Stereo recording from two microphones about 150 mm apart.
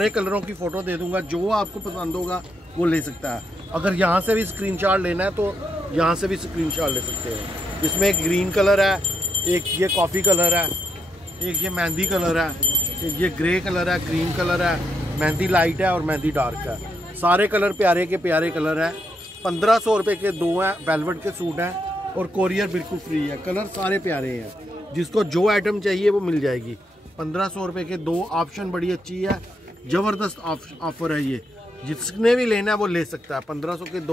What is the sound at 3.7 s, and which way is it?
Speech, 10° right (ahead or behind).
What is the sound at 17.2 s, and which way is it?
A man's voice, 10° right (ahead or behind).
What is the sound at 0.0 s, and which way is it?
Speech, 5° right (ahead or behind).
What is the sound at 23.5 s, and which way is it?
Speech, 10° left (ahead or behind).